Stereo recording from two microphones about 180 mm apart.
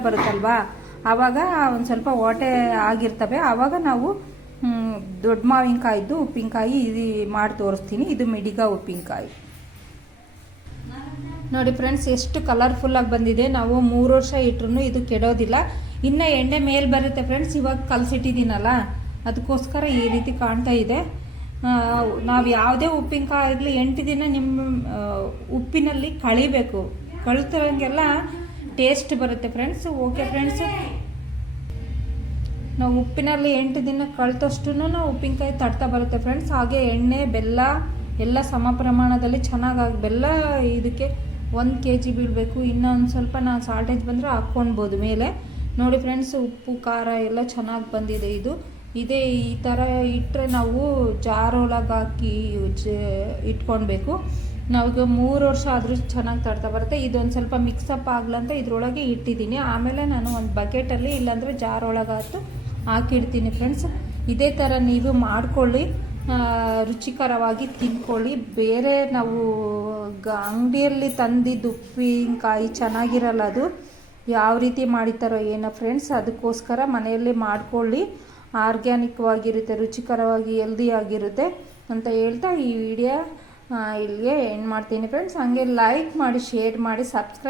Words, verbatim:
ಬರುತ್ತಲ್ವಾ, ಆವಾಗ ಒಂದು ಸ್ವಲ್ಪ ಓಟೆ ಆಗಿರ್ತವೆ. ಆವಾಗ ನಾವು ದೊಡ್ಡ ಮಾವಿನಕಾಯಿದ್ದು ಉಪ್ಪಿನಕಾಯಿ ಇದು ಮಾಡಿ ತೋರಿಸ್ತೀನಿ. ಇದು ಮಿಡಿಗ ಉಪ್ಪಿನಕಾಯಿ ನೋಡಿ ಫ್ರೆಂಡ್ಸ್, ಎಷ್ಟು ಕಲರ್ಫುಲ್ಲಾಗಿ ಬಂದಿದೆ. ನಾವು ಮೂರು ವರ್ಷ ಇಟ್ರು ಇದು ಕೆಡೋದಿಲ್ಲ. ಇನ್ನು ಎಣ್ಣೆ ಮೇಲೆ ಬರುತ್ತೆ ಫ್ರೆಂಡ್ಸ್. ಇವಾಗ ಕಲಸಿಟ್ಟಿದ್ದೀನಲ್ಲ ಅದಕ್ಕೋಸ್ಕರ ಈ ರೀತಿ ಕಾಣ್ತಾ ಇದೆ. ನಾವು ಯಾವುದೇ ಉಪ್ಪಿನಕಾಯಿ ಆಗಲಿ ಎಂಟು ದಿನ ನಿಮ್ಮ ಉಪ್ಪಿನಲ್ಲಿ ಕಳಿಬೇಕು. ಕಳಿತಿರೋಂಗೆಲ್ಲ ಟೇಸ್ಟ್ ಬರುತ್ತೆ ಫ್ರೆಂಡ್ಸ್. ಓಕೆ ಫ್ರೆಂಡ್ಸ್, ನಾವು ಉಪ್ಪಿನಲ್ಲಿ ಎಂಟು ದಿನ ಕಳಿತಷ್ಟು ಉಪ್ಪಿನಕಾಯಿ ತಡ್ತಾ ಬರುತ್ತೆ ಫ್ರೆಂಡ್ಸ್. ಹಾಗೆ ಎಣ್ಣೆ ಬೆಲ್ಲ ಎಲ್ಲ ಸಮ ಪ್ರಮಾಣದಲ್ಲಿ ಚೆನ್ನಾಗಾಗಿ, ಬೆಲ್ಲ ಇದಕ್ಕೆ ಒಂದು ಕೆ ಜಿ ಬೀಳಬೇಕು. ಇನ್ನೊಂದು ಸ್ವಲ್ಪ ನಾನು ಸಾಲ್ಟೇಜ್ ಬಂದರೆ ಹಾಕ್ಕೊಳ್ಬೋದು ಮೇಲೆ. ನೋಡಿ ಫ್ರೆಂಡ್ಸ್, ಉಪ್ಪು ಖಾರ ಎಲ್ಲ ಚೆನ್ನಾಗಿ ಬಂದಿದೆ. ಇದು ಇದೇ ಈ ಥರ ಇಟ್ಟರೆ ನಾವು ಜಾರೊಳಗೆ ಹಾಕಿ ಇಟ್ಕೊಳ್ಬೇಕು. ನಾವೀಗ ಮೂರು ವರ್ಷ ಆದರೂ ಚೆನ್ನಾಗಿ ತಡ್ತಾ ಬರುತ್ತೆ. ಇದೊಂದು ಸ್ವಲ್ಪ ಮಿಕ್ಸಪ್ ಆಗ್ಲಂತ ಇದ್ರೊಳಗೆ ಇಟ್ಟಿದ್ದೀನಿ. ಆಮೇಲೆ ನಾನು ಒಂದು ಬಕೆಟಲ್ಲಿ ಇಲ್ಲಾಂದರೆ ಜಾರೊಳಗೆ ಹಾಕಿ ಹಾಕಿಡ್ತೀನಿ ಫ್ರೆಂಡ್ಸ್. ಇದೇ ಥರ ನೀವು ಮಾಡ್ಕೊಳ್ಳಿ, ರುಚಿಕರವಾಗಿ ತಿನ್ಕೊಳ್ಳಿ. ಬೇರೆ ನಾವು ಅಂಗಡಿಯಲ್ಲಿ ತಂದಿದ್ದು ಉಪ್ಪಿನಕಾಯಿ ಚೆನ್ನಾಗಿರಲ್ಲ. ಅದು ಯಾವ ರೀತಿ ಮಾಡಿತಾರೋ ಏನೋ ಫ್ರೆಂಡ್ಸ್. ಅದಕ್ಕೋಸ್ಕರ ಮನೆಯಲ್ಲಿ ಮಾಡ್ಕೊಳ್ಳಿ. ಆರ್ಗ್ಯಾನಿಕ್ವಾಗಿರುತ್ತೆ, ರುಚಿಕರವಾಗಿ ಹೆಲ್ದಿಯಾಗಿರುತ್ತೆ ಅಂತ ಹೇಳ್ತಾ ಈ ವಿಡಿಯೋ ಇಲ್ಲಿಗೆ ಎಂಡ್ ಮಾಡ್ತೀನಿ ಫ್ರೆಂಡ್ಸ್. ಹಾಗೆ ಲೈಕ್ ಮಾಡಿ, ಶೇರ್ ಮಾಡಿ, ಸಬ್ಸ್ಕ್ರೈಬ್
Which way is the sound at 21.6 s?
30° right (ahead or behind).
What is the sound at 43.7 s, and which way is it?
A woman's voice, 25° right (ahead or behind).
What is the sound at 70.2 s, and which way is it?
A woman's voice, 20° right (ahead or behind).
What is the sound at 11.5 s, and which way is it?
A woman's voice, 25° right (ahead or behind).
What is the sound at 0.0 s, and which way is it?
A woman's voice, 10° right (ahead or behind).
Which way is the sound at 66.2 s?
30° right (ahead or behind).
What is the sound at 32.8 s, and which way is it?
A woman's voice, 25° right (ahead or behind).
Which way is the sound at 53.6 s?
25° right (ahead or behind).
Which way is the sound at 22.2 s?
25° right (ahead or behind).